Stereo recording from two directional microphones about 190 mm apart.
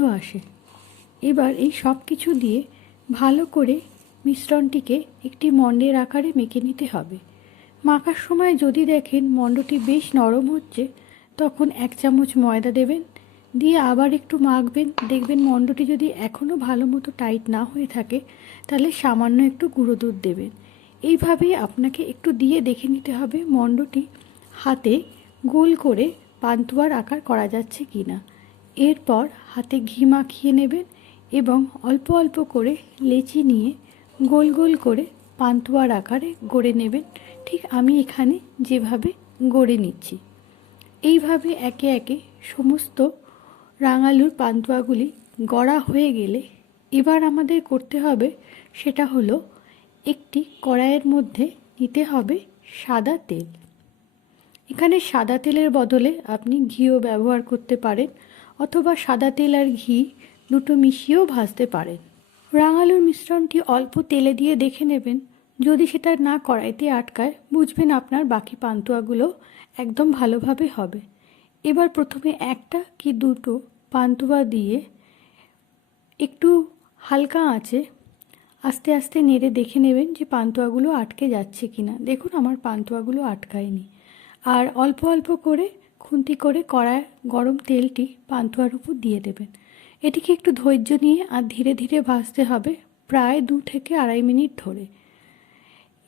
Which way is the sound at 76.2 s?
35° left (ahead or behind).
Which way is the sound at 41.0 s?
35° left (ahead or behind).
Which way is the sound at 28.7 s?
40° left (ahead or behind).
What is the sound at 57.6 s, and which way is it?
A woman's voice, 40° left (ahead or behind).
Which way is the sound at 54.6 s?
35° left (ahead or behind).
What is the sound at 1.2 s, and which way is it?
Speech, 35° left (ahead or behind).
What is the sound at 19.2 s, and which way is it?
Speech, 40° left (ahead or behind).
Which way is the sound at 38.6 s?
40° left (ahead or behind).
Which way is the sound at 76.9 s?
35° left (ahead or behind).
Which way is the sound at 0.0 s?
40° left (ahead or behind).